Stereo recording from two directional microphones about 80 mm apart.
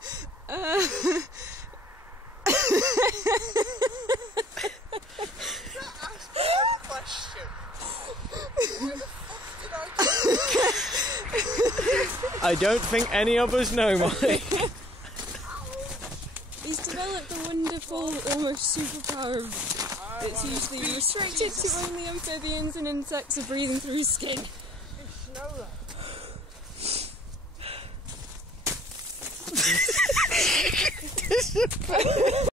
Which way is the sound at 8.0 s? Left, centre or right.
Right.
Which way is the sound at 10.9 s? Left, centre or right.
Right.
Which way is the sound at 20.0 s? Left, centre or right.
Right.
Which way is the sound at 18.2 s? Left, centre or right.
Right.